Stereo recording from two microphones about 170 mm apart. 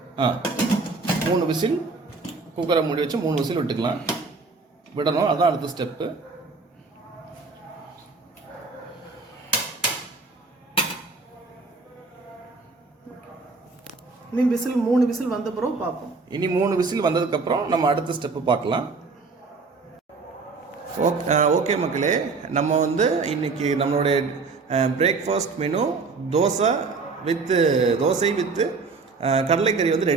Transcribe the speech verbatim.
ஆ மூணு விசில் குக்கரை மூடி வச்சு மூணு விசில் விட்டுக்கலாம், விடணும். அதுதான் அடுத்த ஸ்டெப்பு. இனி விசில் மூணு விசில் வந்த பிறகு பார்ப்போம். இனி மூணு விசில் வந்ததுக்கப்புறம் நம்ம அடுத்த ஸ்டெப்பு பார்க்கலாம். ஓகே ஓகே மக்களே, நம்ம வந்து இன்றைக்கி நம்மளுடைய breakfast menu dosa with dosa with கடலைக்கறி வந்து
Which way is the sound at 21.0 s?
45° right (ahead or behind).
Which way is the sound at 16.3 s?
20° right (ahead or behind).